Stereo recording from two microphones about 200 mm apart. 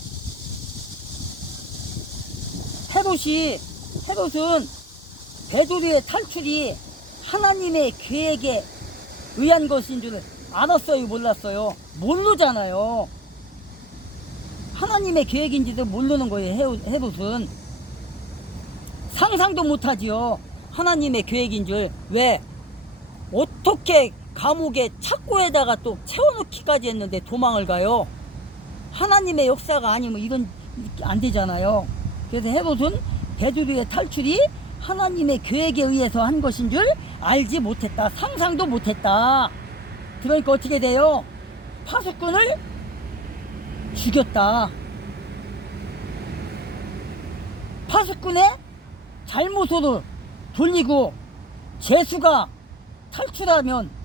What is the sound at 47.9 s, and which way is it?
Speech, 25° left (ahead or behind).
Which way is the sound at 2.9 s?
25° left (ahead or behind).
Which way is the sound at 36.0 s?
25° left (ahead or behind).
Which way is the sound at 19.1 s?
25° left (ahead or behind).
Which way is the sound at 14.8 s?
25° left (ahead or behind).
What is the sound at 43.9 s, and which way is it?
Speech, 25° left (ahead or behind).